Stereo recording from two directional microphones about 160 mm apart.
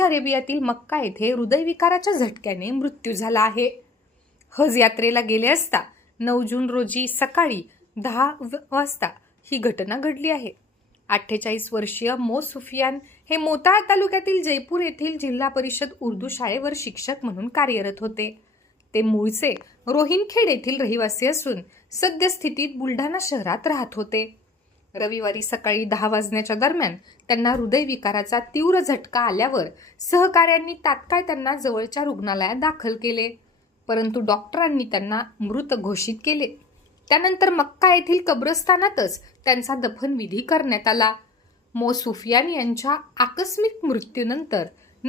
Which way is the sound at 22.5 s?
20° left (ahead or behind).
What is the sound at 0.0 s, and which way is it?
A woman's voice, 15° left (ahead or behind).